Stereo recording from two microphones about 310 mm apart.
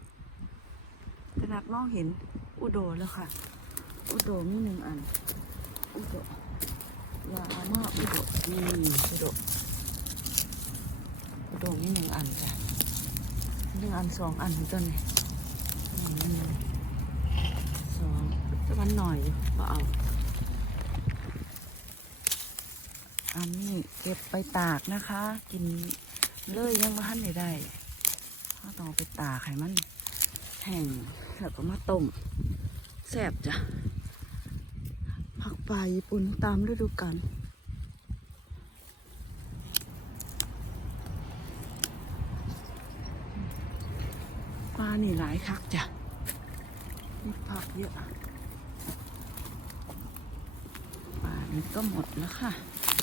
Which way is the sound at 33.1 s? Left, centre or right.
Centre.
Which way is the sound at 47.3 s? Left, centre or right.
Centre.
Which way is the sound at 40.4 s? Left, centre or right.
Centre.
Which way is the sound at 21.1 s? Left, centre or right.
Right.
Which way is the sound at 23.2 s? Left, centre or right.
Centre.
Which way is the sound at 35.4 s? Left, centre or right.
Centre.